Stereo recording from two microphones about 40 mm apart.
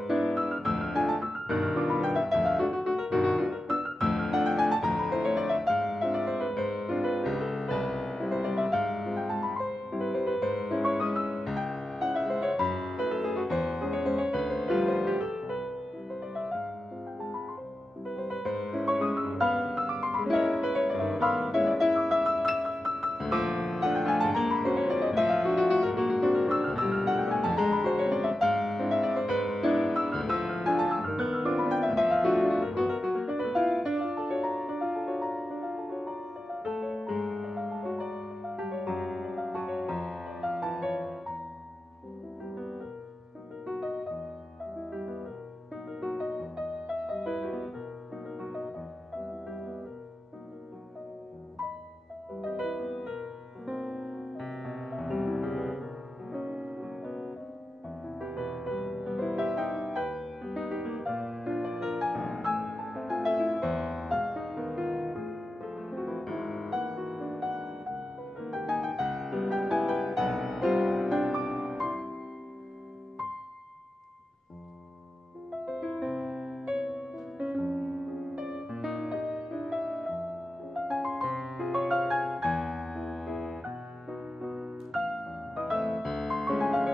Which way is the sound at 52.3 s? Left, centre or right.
Centre.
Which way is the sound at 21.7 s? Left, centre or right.
Centre.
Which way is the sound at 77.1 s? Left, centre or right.
Centre.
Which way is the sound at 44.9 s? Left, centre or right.
Centre.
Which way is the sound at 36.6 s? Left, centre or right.
Centre.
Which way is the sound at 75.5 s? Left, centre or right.
Centre.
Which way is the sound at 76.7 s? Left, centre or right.
Right.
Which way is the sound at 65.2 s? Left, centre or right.
Centre.